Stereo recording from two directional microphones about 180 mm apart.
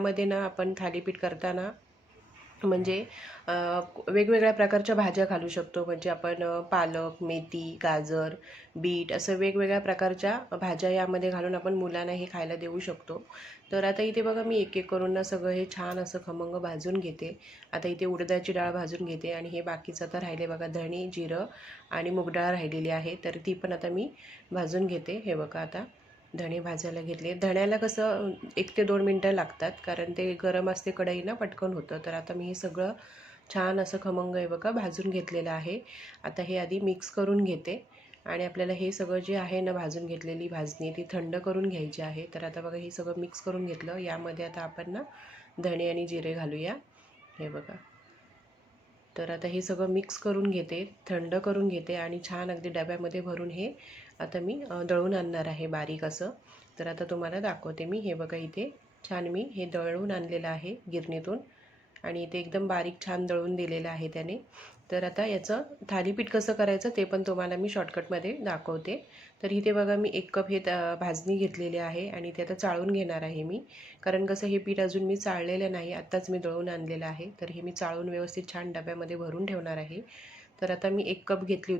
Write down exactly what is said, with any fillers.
मध्ये ना आपण थालीपीठ करताना म्हणजे वेगवेगळ्या प्रकारच्या भाज्या घालू शकतो. म्हणजे आपण पालक, मेथी, गाजर, बीट असं वेगवेगळ्या प्रकारच्या भाज्या यामध्ये घालून आपण मुलांना हे खायला देऊ शकतो. तर आता इथे बघा मी एक एक करून ना सगळं हे छान असं खमंग भाजून घेते. आता इथे उडदाची डाळ भाजून घेते आणि हे बाकीचं तर राहिले बघा धणे, जिरं आणि मूगडाळ राहिलेली आहे, तर ती पण आता मी भाजून घेते. हे बघा आता धणे भाजायला घेतले. धण्याला कसं एक ते दोन मिनटं लागतात कारण ते गरम असते कढई ना, पटकन होतं. तर आता मी हे सगळं छान असं खमंग आहे बघा भाजून घेतलेलं आहे. आता हे आधी मिक्स करून घेते आणि आपल्याला हे सगळं जे आहे ना भाजून घेतलेली भाजणी ती थंड करून घ्यायची आहे. तर आता बघा हे सगळं मिक्स करून घेतलं. यामध्ये आता आपण ना धणे आणि जिरे घालूया. हे बघा तर आता हे सगळं मिक्स करून घेते, थंड करून घेते आणि छान अगदी डब्यामध्ये भरून हे आता मी दळून आणणार आहे बारीक असं. तर आता तुम्हाला दाखवते मी. हे बघा इथे छान मी हे दळून आणलेलं आहे गिरणीतून आणि इथे एकदम बारीक छान दळून दिलेलं आहे त्याने. तर आता याचं थालीपीठ कसं करायचं ते पण तुम्हाला मी शॉर्टकटमध्ये दाखवते. तर इथे बघा मी एक कप हे भाजणी घेतलेली आहे आणि ते आता चाळून घेणार आहे मी, कारण कसं हे पीठ अजून मी चाळलेलं नाही, आत्ताच मी दळून आणलेलं आहे. तर हे मी चाळून व्यवस्थित छान डब्यामध्ये भरून ठेवणार आहे. तर आता मी एक कप घेतली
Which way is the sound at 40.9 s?
5° right (ahead or behind).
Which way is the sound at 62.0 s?
5° right (ahead or behind).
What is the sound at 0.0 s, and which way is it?
Speech, 5° right (ahead or behind).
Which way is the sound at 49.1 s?
Centre (ahead or behind).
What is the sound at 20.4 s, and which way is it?
Speech, centre (ahead or behind).